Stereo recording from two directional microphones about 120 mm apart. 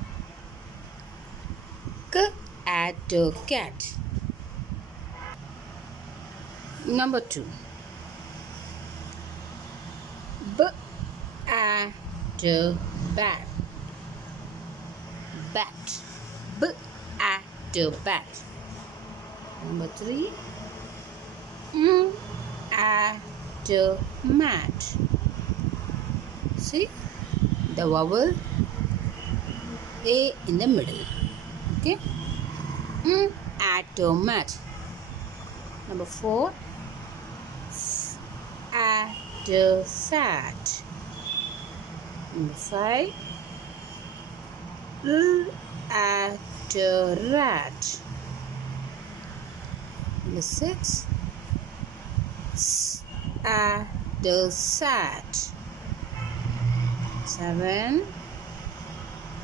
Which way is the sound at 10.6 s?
35° right (ahead or behind).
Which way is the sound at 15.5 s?
20° right (ahead or behind).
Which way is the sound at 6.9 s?
15° right (ahead or behind).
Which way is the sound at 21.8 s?
40° right (ahead or behind).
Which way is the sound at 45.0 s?
30° right (ahead or behind).